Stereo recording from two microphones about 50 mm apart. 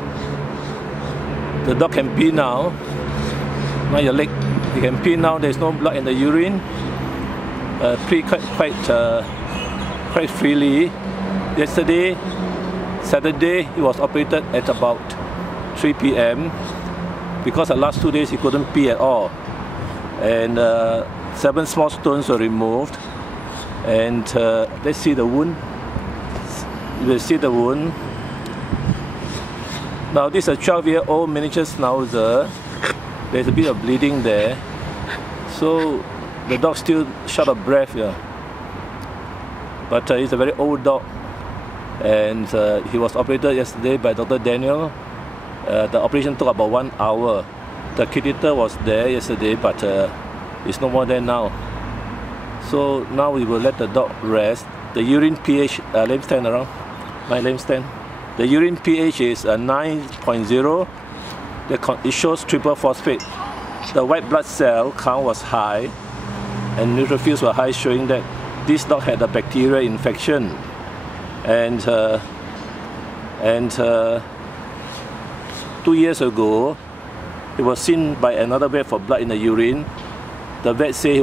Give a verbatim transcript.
The dog can pee now. Now your leg, you can pee now. There's no blood in the urine. Uh, pee quite quite uh, quite freely. Yesterday, Saturday, he was operated at about three P M because the last two days he couldn't pee at all, and uh, seven small stones were removed. And uh, let's see the wound. You will see the wound. Now this is a twelve year old miniature schnauzer. There's a bit of bleeding there. So the dog's still short of breath, yeah. But uh, it's a very old dog. And uh, he was operated yesterday by Doctor Daniel. Uh, the operation took about one hour. The catheter was there yesterday, but uh, it's no more there now. So now we will let the dog rest. The urine pH, uh, let me stand around. My let me stand. The urine pH is uh, nine point zero. It shows triple phosphate. The white blood cell count was high, and neutrophils were high, showing that this dog had a bacterial infection. And uh, and uh, two years ago, he was seen by another vet for blood in the urine. The vet said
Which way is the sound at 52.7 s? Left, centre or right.
Centre.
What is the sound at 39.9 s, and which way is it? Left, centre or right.
Speech, centre.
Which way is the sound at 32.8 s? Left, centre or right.
Centre.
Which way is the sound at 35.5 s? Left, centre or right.
Centre.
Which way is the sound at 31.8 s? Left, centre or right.
Left.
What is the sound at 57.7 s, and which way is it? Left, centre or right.
Speech, centre.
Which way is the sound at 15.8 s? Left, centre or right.
Centre.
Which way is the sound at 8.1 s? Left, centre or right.
Centre.